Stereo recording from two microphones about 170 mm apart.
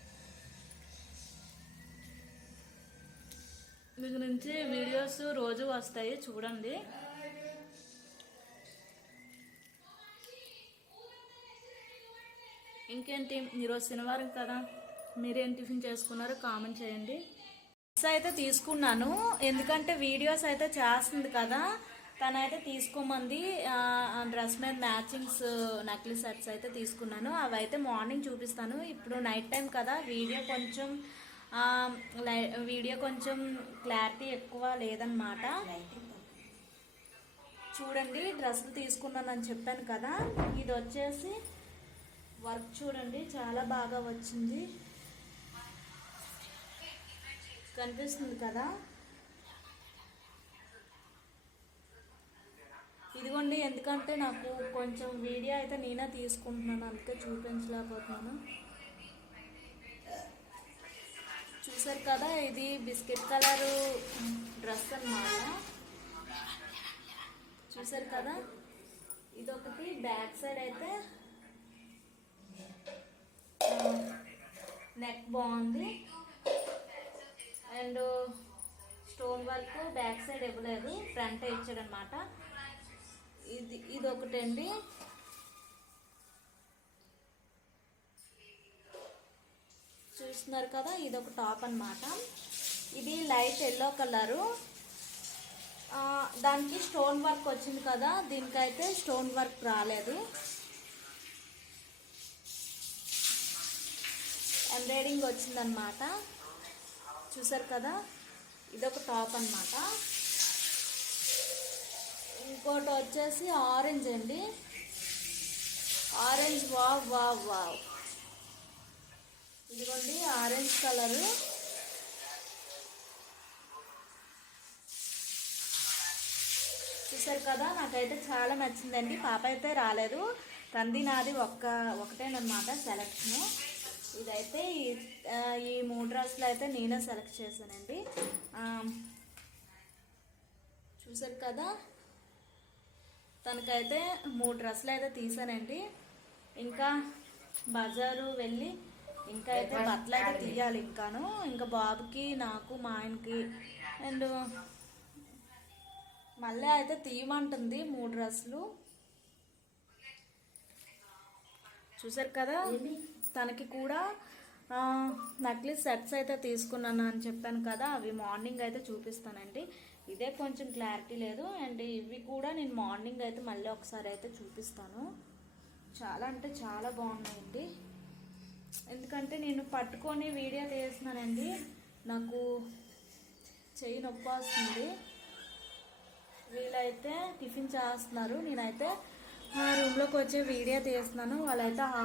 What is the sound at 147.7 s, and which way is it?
Speech, 15° left (ahead or behind).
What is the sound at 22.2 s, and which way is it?
A woman's voice, 5° left (ahead or behind).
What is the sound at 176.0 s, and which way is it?
A woman's voice, 15° left (ahead or behind).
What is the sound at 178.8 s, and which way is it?
A woman's voice, 20° left (ahead or behind).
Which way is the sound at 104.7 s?
20° left (ahead or behind).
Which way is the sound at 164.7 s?
Centre (ahead or behind).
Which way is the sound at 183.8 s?
15° left (ahead or behind).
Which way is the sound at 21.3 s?
10° left (ahead or behind).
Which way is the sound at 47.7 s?
20° left (ahead or behind).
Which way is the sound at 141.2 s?
25° left (ahead or behind).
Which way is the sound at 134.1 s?
20° left (ahead or behind).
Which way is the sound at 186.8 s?
15° left (ahead or behind).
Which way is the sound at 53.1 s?
20° left (ahead or behind).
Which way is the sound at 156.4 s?
15° left (ahead or behind).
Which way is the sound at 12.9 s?
5° left (ahead or behind).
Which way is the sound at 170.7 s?
5° left (ahead or behind).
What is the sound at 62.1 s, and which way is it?
A woman's voice, 15° left (ahead or behind).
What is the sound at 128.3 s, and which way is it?
Speech, 15° left (ahead or behind).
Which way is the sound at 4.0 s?
5° left (ahead or behind).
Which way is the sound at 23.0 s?
10° left (ahead or behind).